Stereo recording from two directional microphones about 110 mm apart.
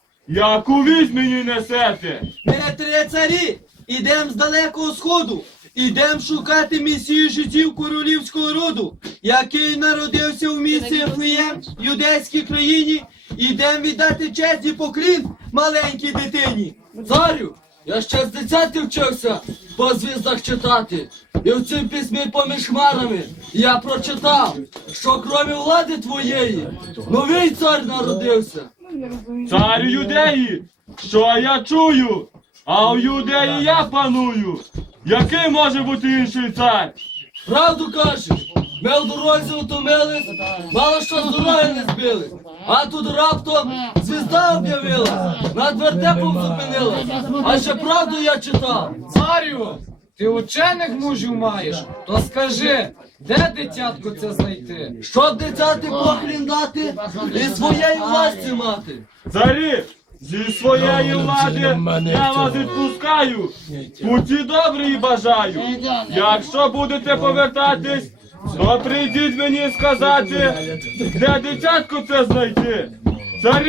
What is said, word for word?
Яку вість мені несете? Ми три царі, ідем з далекого сходу, ідем шукати месію жидів королівського роду, який народився в місті Вифлеєм, юдейській країні, ідем віддати честь і поклін маленькій дитині. Царю, я ще з дитяти вчився по звіздах читати, і в цім письмі поміж хмарами я прочитав, що крім влади твоєї новий цар народився. Царю юдеї, що я чую, а в юдеї я паную. Який може бути інший цар? Правду кажеш, ми в дорозі утомились, мало що з дороги не збились. А тут раптом звізда об'явилась, над вертепом зупинилась. А ще правду я читав. Царю, ти учених мужів маєш, то скажи, де дитятко це знайти? Щоб дитяти поклін дати і своєї власті мати. Царі, зі своєї влади я вас відпускаю, путі добрі бажаю. Якщо будете повертатись, то прийдіть мені сказати, де дитятко це знайти. Царі,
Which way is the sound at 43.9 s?
25° left (ahead or behind).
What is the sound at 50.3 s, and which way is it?
A man's voice, 5° left (ahead or behind).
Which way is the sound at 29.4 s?
5° left (ahead or behind).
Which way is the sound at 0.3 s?
15° left (ahead or behind).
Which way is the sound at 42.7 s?
20° left (ahead or behind).